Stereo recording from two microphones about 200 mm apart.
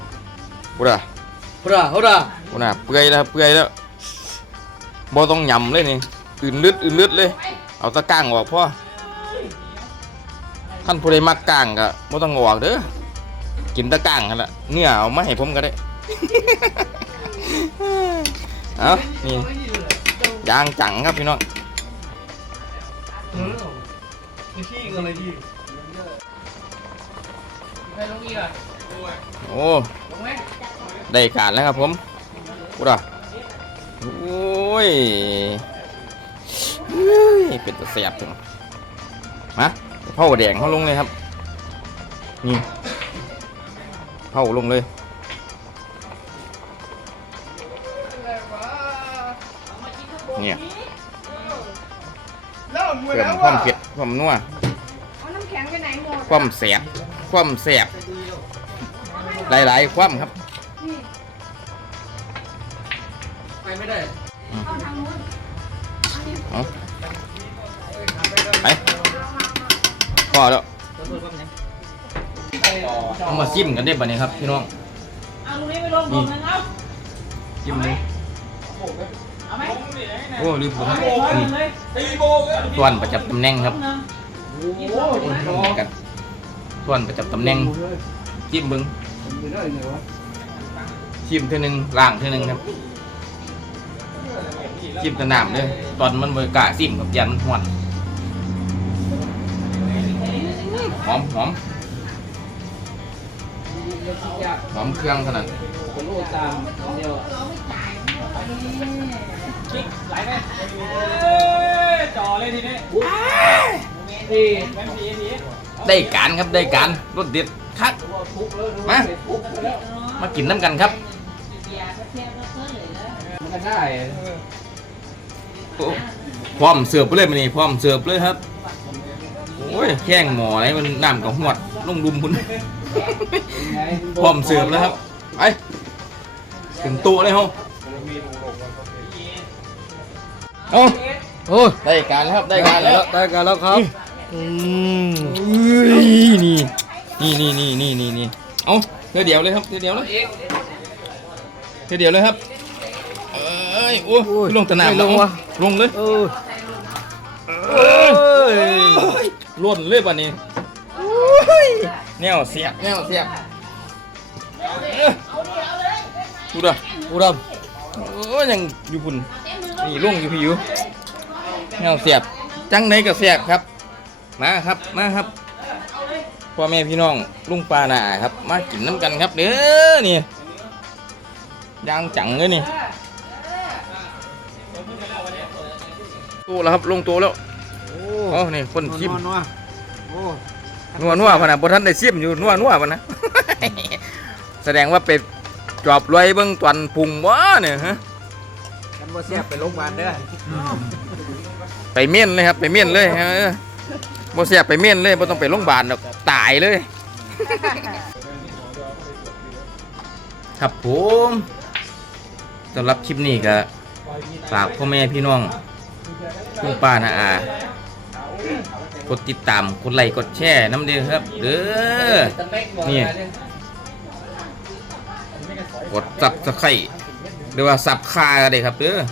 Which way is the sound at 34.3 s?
15° left (ahead or behind).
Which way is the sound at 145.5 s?
45° right (ahead or behind).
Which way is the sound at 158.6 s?
35° right (ahead or behind).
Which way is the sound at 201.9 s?
5° right (ahead or behind).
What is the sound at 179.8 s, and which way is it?
Speech, 35° right (ahead or behind).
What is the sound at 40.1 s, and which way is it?
Speech, 15° left (ahead or behind).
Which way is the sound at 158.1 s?
10° left (ahead or behind).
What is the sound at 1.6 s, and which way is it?
Speech, centre (ahead or behind).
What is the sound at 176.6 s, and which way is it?
Speech, 10° left (ahead or behind).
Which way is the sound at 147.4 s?
30° right (ahead or behind).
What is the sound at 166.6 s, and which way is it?
Speech, 5° left (ahead or behind).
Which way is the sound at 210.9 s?
15° left (ahead or behind).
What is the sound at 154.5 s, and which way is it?
Speech, 35° right (ahead or behind).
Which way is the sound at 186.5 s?
Centre (ahead or behind).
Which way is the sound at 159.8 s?
25° right (ahead or behind).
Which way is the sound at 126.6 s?
10° right (ahead or behind).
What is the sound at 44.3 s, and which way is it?
Speech, 15° left (ahead or behind).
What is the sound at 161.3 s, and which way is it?
Music, 15° right (ahead or behind).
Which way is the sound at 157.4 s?
35° right (ahead or behind).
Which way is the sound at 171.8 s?
30° right (ahead or behind).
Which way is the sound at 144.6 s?
5° left (ahead or behind).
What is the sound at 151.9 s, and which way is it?
Speech, 35° right (ahead or behind).